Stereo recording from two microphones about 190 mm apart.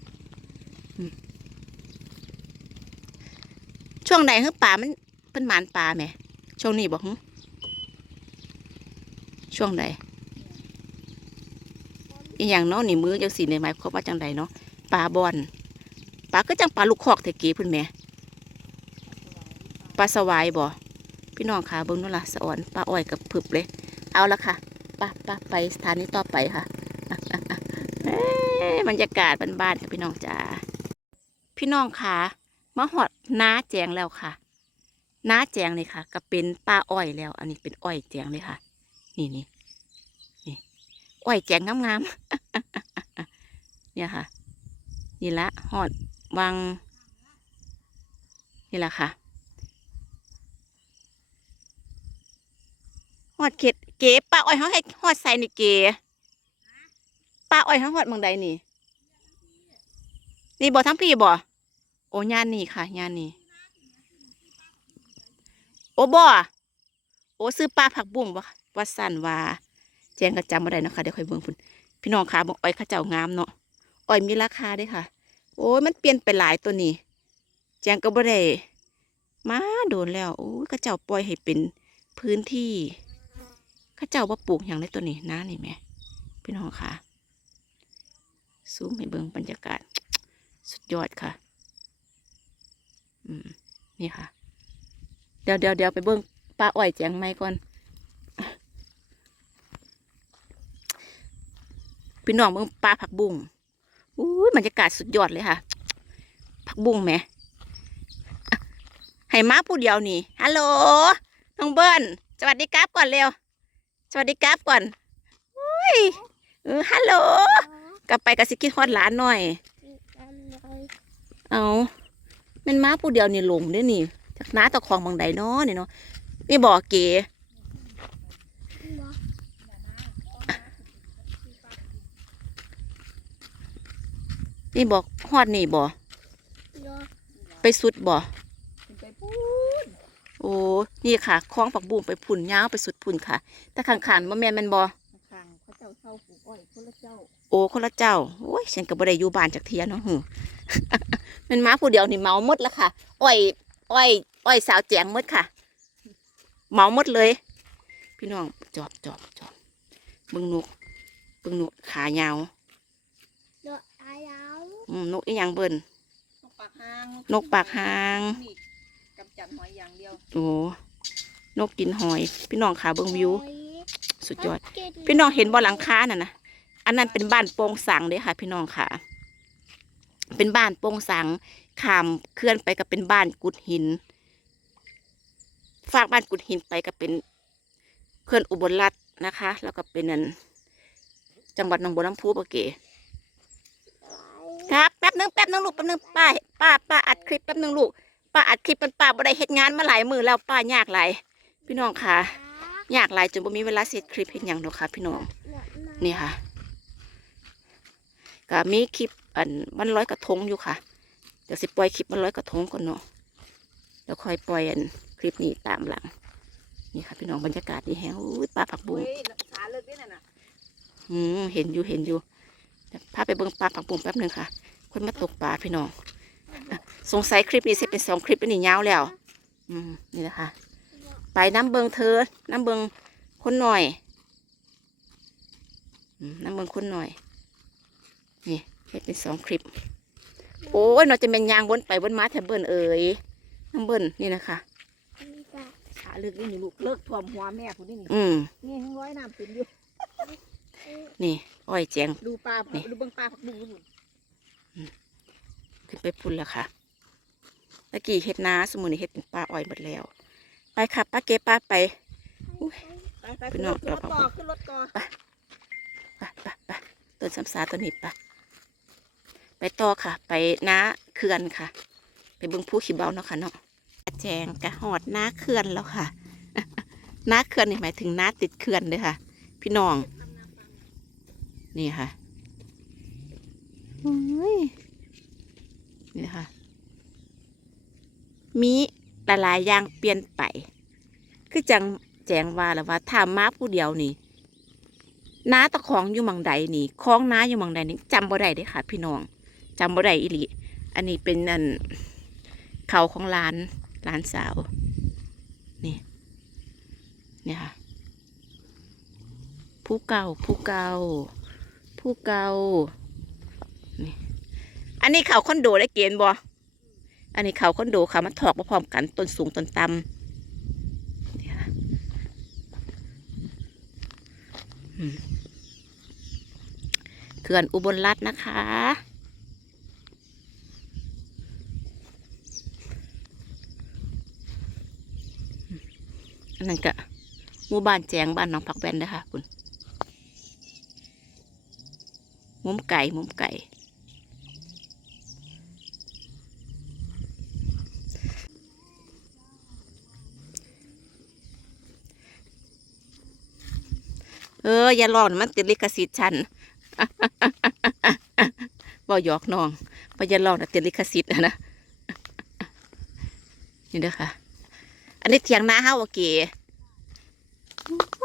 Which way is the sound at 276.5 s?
5° left (ahead or behind).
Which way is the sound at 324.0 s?
10° left (ahead or behind).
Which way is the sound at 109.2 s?
Centre (ahead or behind).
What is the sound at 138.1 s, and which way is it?
Speech, 5° right (ahead or behind).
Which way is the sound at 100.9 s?
20° right (ahead or behind).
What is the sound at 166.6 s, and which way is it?
Speech, 60° right (ahead or behind).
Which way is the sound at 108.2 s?
5° left (ahead or behind).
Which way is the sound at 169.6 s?
50° right (ahead or behind).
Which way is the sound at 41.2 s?
10° right (ahead or behind).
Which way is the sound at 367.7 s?
15° left (ahead or behind).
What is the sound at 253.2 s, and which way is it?
Speech, 40° left (ahead or behind).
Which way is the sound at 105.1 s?
5° right (ahead or behind).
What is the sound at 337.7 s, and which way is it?
Speech, 10° right (ahead or behind).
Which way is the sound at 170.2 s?
Centre (ahead or behind).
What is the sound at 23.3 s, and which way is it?
Speech, 10° right (ahead or behind).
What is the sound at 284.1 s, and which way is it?
Speech, 10° left (ahead or behind).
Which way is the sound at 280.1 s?
55° right (ahead or behind).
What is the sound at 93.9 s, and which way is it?
Cricket, 5° right (ahead or behind).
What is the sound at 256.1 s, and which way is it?
Speech, 5° right (ahead or behind).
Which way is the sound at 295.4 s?
15° right (ahead or behind).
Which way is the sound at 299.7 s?
10° right (ahead or behind).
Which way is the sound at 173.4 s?
40° right (ahead or behind).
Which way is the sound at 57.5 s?
10° left (ahead or behind).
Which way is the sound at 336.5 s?
10° right (ahead or behind).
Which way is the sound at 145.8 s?
45° left (ahead or behind).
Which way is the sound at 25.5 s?
20° right (ahead or behind).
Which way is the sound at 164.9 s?
Centre (ahead or behind).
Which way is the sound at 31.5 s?
Centre (ahead or behind).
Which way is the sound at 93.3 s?
Centre (ahead or behind).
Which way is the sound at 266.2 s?
10° right (ahead or behind).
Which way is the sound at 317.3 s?
5° right (ahead or behind).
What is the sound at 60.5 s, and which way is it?
A woman's voice, centre (ahead or behind).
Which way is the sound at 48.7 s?
5° right (ahead or behind).